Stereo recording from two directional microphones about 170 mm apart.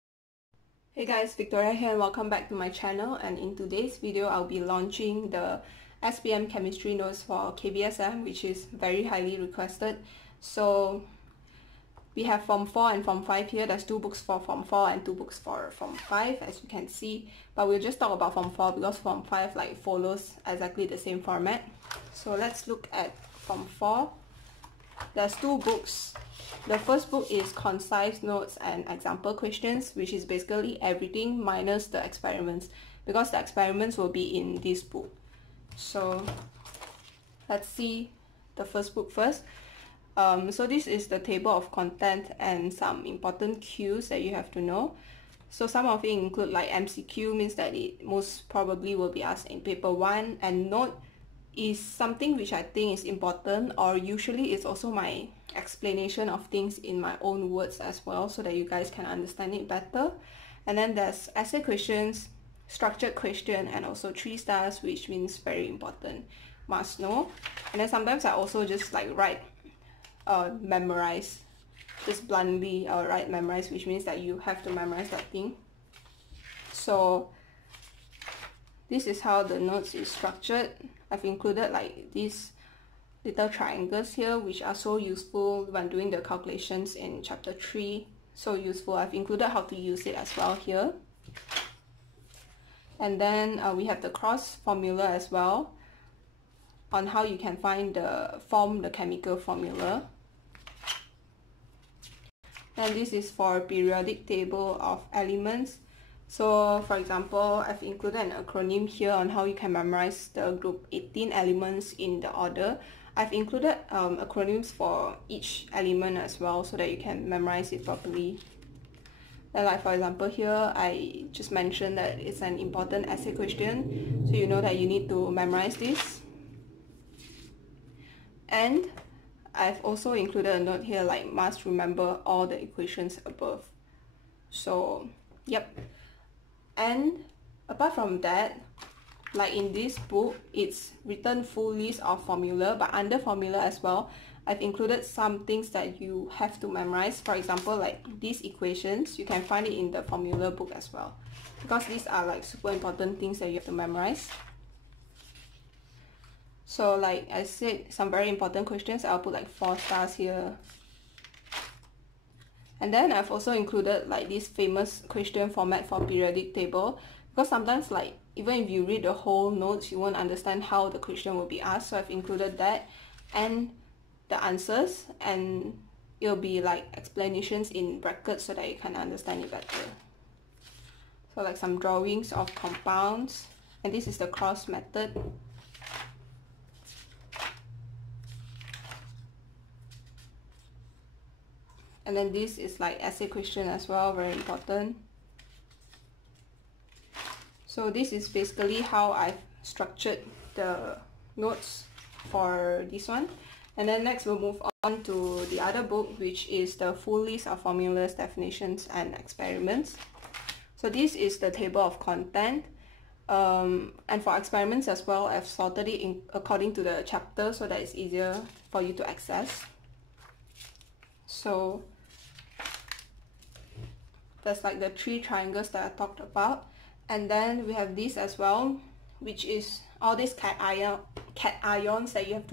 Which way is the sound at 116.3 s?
40° left (ahead or behind).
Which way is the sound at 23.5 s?
35° left (ahead or behind).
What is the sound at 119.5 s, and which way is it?
Speech, 35° left (ahead or behind).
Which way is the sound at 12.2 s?
30° left (ahead or behind).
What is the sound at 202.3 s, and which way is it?
Speech, 30° left (ahead or behind).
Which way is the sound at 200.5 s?
20° left (ahead or behind).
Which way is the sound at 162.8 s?
35° left (ahead or behind).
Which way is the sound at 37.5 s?
30° left (ahead or behind).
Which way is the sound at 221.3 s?
35° left (ahead or behind).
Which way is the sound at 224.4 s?
30° left (ahead or behind).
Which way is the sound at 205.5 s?
25° left (ahead or behind).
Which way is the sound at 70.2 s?
35° left (ahead or behind).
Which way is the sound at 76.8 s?
35° left (ahead or behind).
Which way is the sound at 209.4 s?
35° left (ahead or behind).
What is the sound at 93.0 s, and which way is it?
Speech, 30° left (ahead or behind).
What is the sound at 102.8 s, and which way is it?
Speech, 35° left (ahead or behind).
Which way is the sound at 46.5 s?
40° left (ahead or behind).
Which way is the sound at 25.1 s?
30° left (ahead or behind).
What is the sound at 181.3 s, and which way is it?
A woman's voice, 30° left (ahead or behind).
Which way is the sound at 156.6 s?
35° left (ahead or behind).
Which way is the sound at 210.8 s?
40° left (ahead or behind).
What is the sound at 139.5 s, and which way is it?
A woman's voice, 30° left (ahead or behind).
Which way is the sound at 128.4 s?
40° left (ahead or behind).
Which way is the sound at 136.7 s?
25° left (ahead or behind).